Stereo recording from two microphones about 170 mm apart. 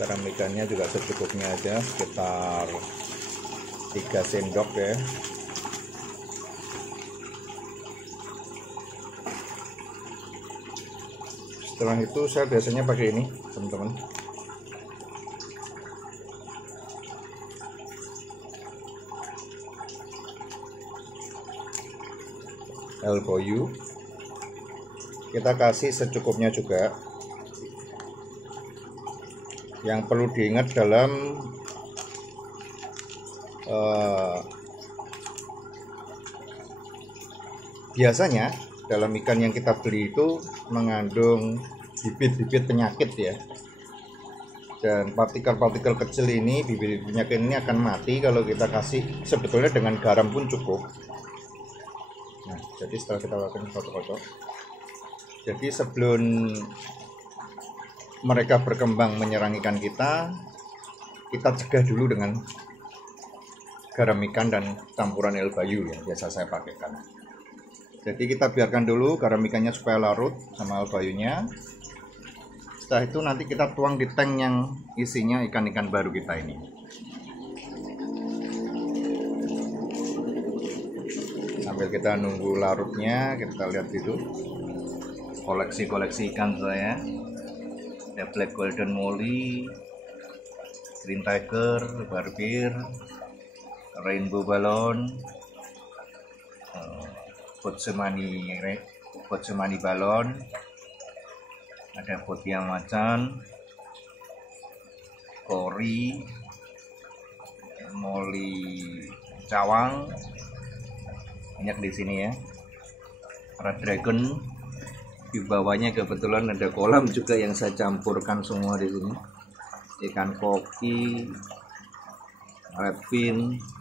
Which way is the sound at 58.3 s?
Centre (ahead or behind).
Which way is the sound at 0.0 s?
15° right (ahead or behind).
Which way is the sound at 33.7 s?
5° right (ahead or behind).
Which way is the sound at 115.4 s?
Centre (ahead or behind).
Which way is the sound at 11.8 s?
10° right (ahead or behind).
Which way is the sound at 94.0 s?
Centre (ahead or behind).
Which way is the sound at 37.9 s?
Centre (ahead or behind).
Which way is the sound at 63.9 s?
Centre (ahead or behind).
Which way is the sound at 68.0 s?
5° right (ahead or behind).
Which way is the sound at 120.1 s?
10° left (ahead or behind).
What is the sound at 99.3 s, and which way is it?
Speech, 5° left (ahead or behind).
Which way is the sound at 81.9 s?
Centre (ahead or behind).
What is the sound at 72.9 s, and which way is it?
Speech, 5° left (ahead or behind).